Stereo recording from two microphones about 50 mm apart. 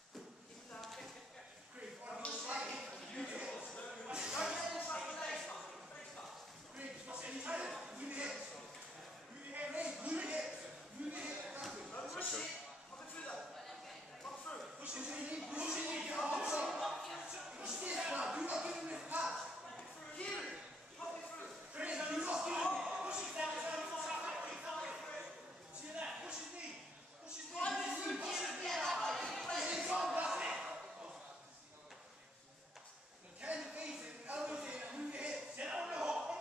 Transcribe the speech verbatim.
Ten feet, elbows in, and move your hips.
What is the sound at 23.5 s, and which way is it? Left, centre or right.
Music, centre.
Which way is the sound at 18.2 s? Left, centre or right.
Centre.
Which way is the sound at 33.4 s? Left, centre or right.
Centre.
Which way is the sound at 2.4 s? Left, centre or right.
Centre.